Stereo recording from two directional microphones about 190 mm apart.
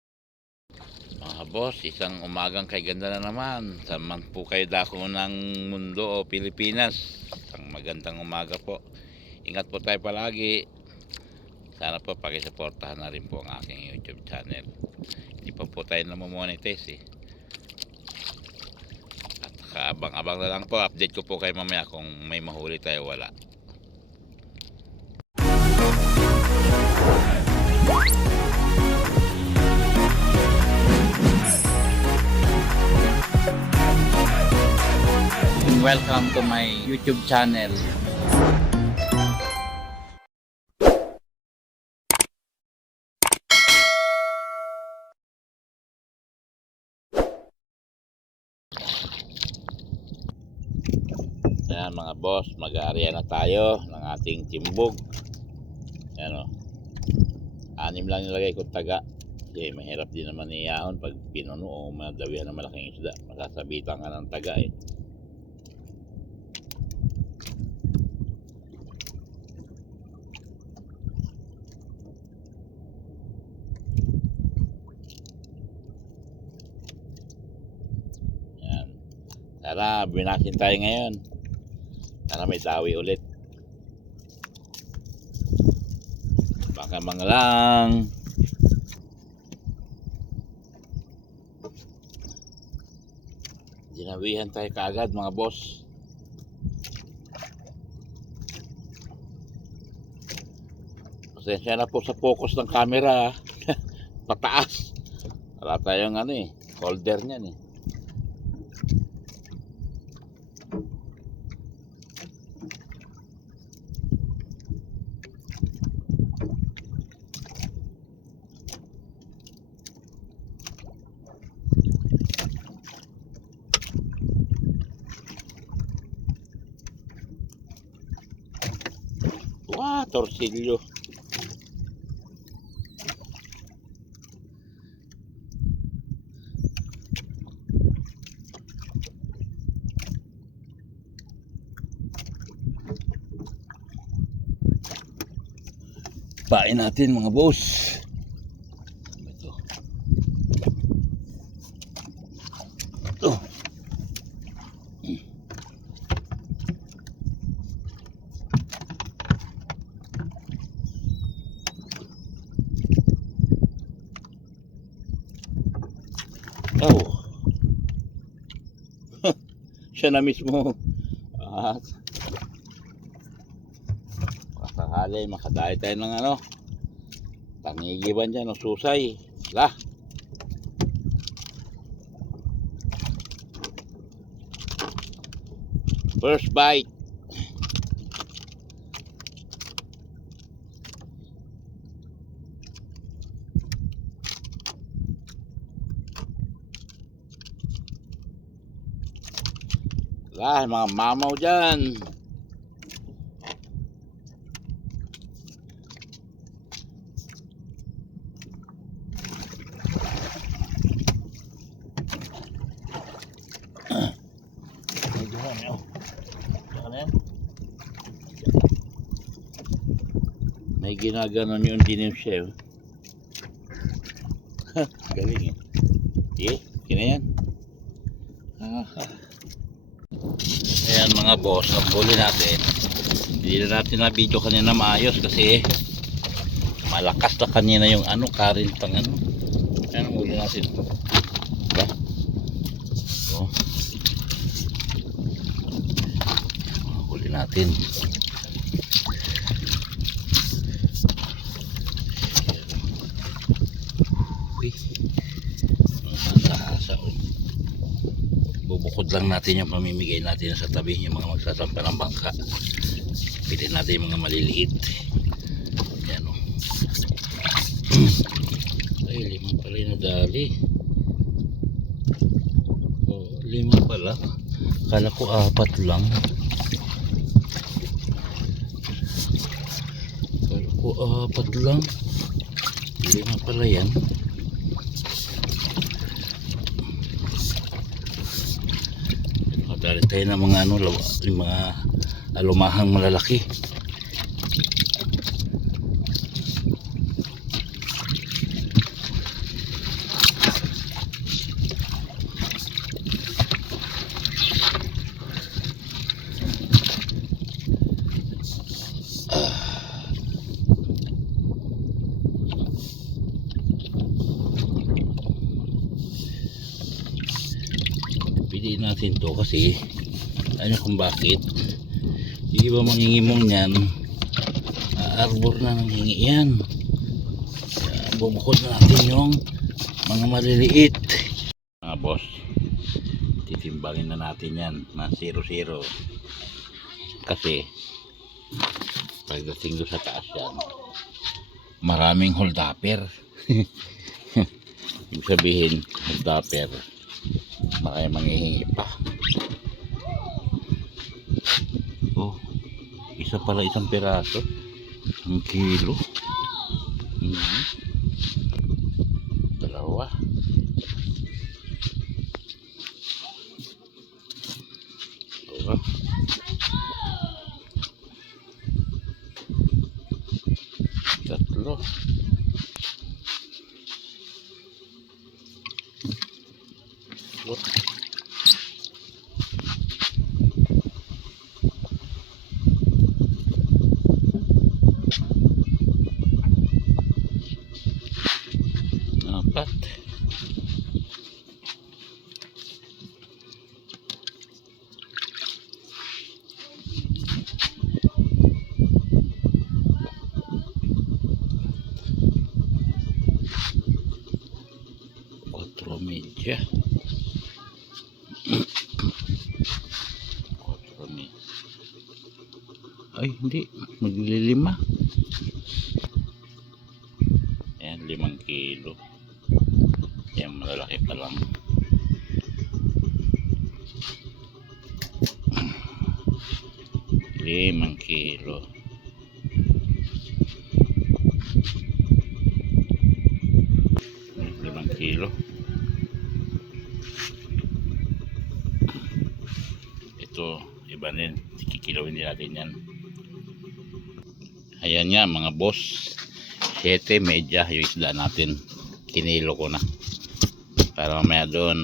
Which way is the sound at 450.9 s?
15° right (ahead or behind).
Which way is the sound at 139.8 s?
50° left (ahead or behind).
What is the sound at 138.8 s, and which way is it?
Liquid, 40° left (ahead or behind).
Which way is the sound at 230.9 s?
10° right (ahead or behind).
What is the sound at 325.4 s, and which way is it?
Speech, 25° right (ahead or behind).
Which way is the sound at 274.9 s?
5° right (ahead or behind).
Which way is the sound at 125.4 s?
40° left (ahead or behind).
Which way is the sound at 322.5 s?
25° right (ahead or behind).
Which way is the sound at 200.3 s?
Centre (ahead or behind).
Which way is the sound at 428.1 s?
10° right (ahead or behind).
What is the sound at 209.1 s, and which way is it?
Trickle, 55° left (ahead or behind).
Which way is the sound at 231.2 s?
5° right (ahead or behind).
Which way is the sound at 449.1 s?
10° right (ahead or behind).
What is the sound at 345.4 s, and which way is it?
Speech, 30° right (ahead or behind).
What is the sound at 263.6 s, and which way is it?
Speech, 15° right (ahead or behind).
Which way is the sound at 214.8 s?
55° left (ahead or behind).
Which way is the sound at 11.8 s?
15° right (ahead or behind).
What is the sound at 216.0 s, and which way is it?
Boat, 50° left (ahead or behind).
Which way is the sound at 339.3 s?
35° right (ahead or behind).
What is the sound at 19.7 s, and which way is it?
Speech, 10° right (ahead or behind).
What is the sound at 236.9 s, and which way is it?
Speech, 10° right (ahead or behind).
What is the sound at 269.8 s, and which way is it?
Speech, 30° right (ahead or behind).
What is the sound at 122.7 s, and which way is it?
Boat, 40° left (ahead or behind).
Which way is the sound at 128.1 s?
40° left (ahead or behind).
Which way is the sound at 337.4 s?
5° right (ahead or behind).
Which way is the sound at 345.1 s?
20° right (ahead or behind).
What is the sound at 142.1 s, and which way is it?
Squish, 50° left (ahead or behind).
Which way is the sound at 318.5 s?
30° right (ahead or behind).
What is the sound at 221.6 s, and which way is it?
Speech, 40° right (ahead or behind).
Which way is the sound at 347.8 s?
25° right (ahead or behind).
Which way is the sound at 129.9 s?
Centre (ahead or behind).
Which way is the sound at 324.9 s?
15° right (ahead or behind).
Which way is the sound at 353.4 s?
30° right (ahead or behind).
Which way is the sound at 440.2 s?
5° right (ahead or behind).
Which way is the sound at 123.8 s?
45° left (ahead or behind).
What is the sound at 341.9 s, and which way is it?
Speech, 50° right (ahead or behind).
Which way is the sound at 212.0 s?
35° right (ahead or behind).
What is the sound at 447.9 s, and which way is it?
Speech, 25° right (ahead or behind).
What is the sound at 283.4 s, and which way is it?
Speech, 25° right (ahead or behind).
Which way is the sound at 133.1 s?
35° left (ahead or behind).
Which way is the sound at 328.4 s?
25° right (ahead or behind).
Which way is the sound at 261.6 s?
15° right (ahead or behind).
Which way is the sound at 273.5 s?
30° right (ahead or behind).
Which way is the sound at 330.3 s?
15° right (ahead or behind).